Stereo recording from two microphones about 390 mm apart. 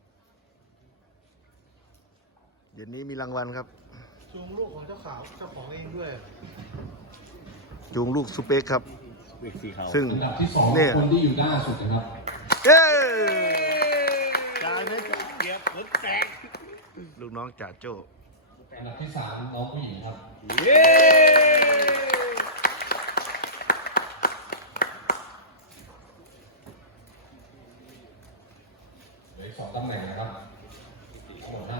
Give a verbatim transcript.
เย็นนี้มีรางวัลครับจูงลูกของเจ้าขาวเจ้าของเองด้วยจูงลูกสเปกครับซึ่งเนี่ยคนที่อยู่หน้าสุดนะครับเย้จ่าเนี่ยเกียบรถแตกลูกน้องจ่าโจ้อันดับที่สามน้องผู้หญิงครับเย้เหลือสองตำแหน่งนะครับทั้งหมดห้า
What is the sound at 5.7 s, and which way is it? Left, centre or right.
Speech, centre.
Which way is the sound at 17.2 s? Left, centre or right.
Centre.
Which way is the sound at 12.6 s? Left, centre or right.
Centre.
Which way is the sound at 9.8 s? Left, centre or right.
Centre.